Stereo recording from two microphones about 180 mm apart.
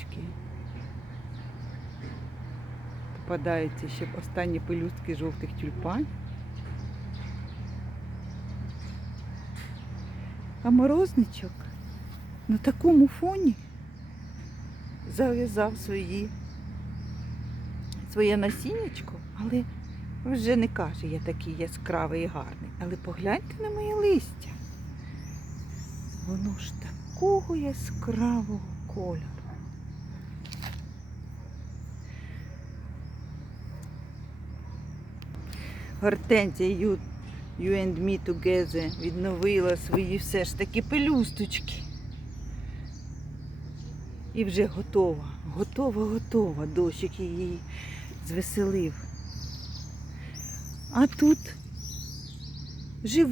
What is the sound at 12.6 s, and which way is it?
Speech, 5° left (ahead or behind).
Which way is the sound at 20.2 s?
Centre (ahead or behind).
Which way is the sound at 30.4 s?
25° right (ahead or behind).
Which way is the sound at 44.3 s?
5° right (ahead or behind).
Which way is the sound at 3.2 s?
5° right (ahead or behind).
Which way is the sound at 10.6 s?
Centre (ahead or behind).